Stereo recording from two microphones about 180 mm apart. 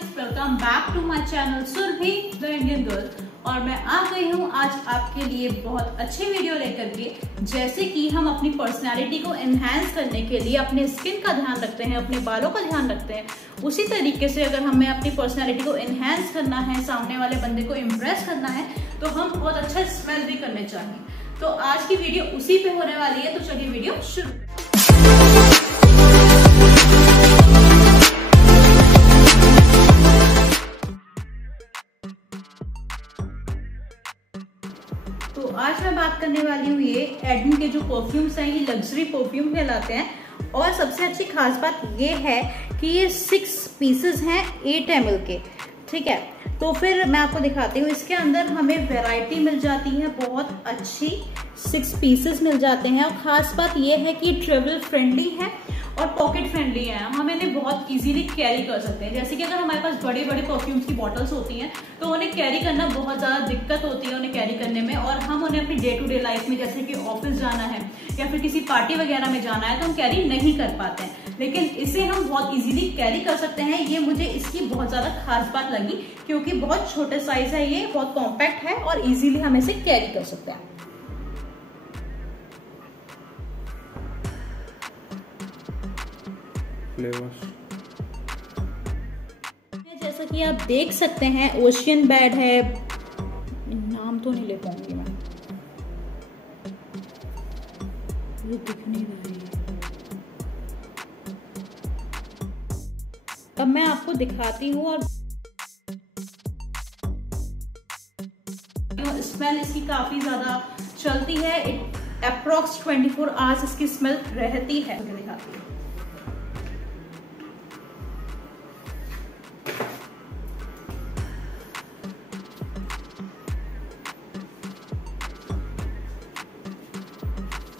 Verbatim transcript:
Welcome back to my channel Surabhi the Indian girl. और मैं आ गई हूँ आज आपके लिए बहुत अच्छे वीडियो लेकर के, जैसे कि हम अपनी पर्सनालिटी को एनहांस करने के लिए अपने स्किन का ध्यान रखते हैं, अपने बालों का ध्यान रखते हैं, उसी तरीके से अगर हमें अपनी पर्सनालिटी को एनहांस करना है, सामने वाले बंदे को इम्प्रेस करना है, तो हम बहुत अच्छा स्मेल भी करने चाहिए। तो आज की वीडियो उसी पे होने वाली है, तो चलिए वीडियो शुरू। तो आज मैं बात करने वाली हूँ ये एडन के जो परफ्यूम्स हैं, ये लग्जरी परफ्यूम कहलाते हैं। और सबसे अच्छी खास बात ये है कि ये सिक्स पीसेस हैं एट एम एल के, ठीक है। तो फिर मैं आपको दिखाती हूँ, इसके अंदर हमें वैरायटी मिल जाती है, बहुत अच्छी सिक्स पीसेस मिल जाते हैं। और ख़ास बात ये है कि ट्रेवल फ्रेंडली है और पॉकेट फ्रेंडली है, हम इन्हें बहुत इजीली कैरी कर सकते हैं। जैसे कि अगर हमारे पास बड़ी बड़ी परफ्यूम्स की बॉटल्स होती हैं तो उन्हें कैरी करना बहुत ज़्यादा दिक्कत होती है उन्हें कैरी करने में, और हम उन्हें अपनी डे टू डे लाइफ में, जैसे कि ऑफिस जाना है या फिर किसी पार्टी वगैरह में जाना है, तो हम कैरी नहीं कर पाते हैं। लेकिन इसे हम बहुत इजीली कैरी कर सकते हैं। ये मुझे इसकी बहुत ज़्यादा खास बात लगी, क्योंकि बहुत छोटे साइज है, ये बहुत कॉम्पैक्ट है और इजीली हम इसे कैरी कर सकते हैं। जैसा कि आप देख सकते हैं, ओशियन बैड है, नाम तो नहीं ले पाऊंगी मैं, ये दिख नहीं रही है। अब मैं आपको दिखाती हूँ और स्मेल इसकी काफी ज्यादा चलती है, अप्रोक्स ट्वेंटी फोर आवर्स इसकी स्मेल रहती है। दिखाती हूँ,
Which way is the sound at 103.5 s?
35° left (ahead or behind).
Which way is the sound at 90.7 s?
35° left (ahead or behind).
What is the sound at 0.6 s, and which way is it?
Speech, centre (ahead or behind).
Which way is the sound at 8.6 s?
Centre (ahead or behind).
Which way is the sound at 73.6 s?
Centre (ahead or behind).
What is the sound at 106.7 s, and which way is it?
Music, centre (ahead or behind).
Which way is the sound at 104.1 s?
40° left (ahead or behind).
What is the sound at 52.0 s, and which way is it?
A woman's voice, 25° left (ahead or behind).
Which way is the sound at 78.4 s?
5° left (ahead or behind).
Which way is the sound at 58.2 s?
Centre (ahead or behind).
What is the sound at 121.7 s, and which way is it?
Music, centre (ahead or behind).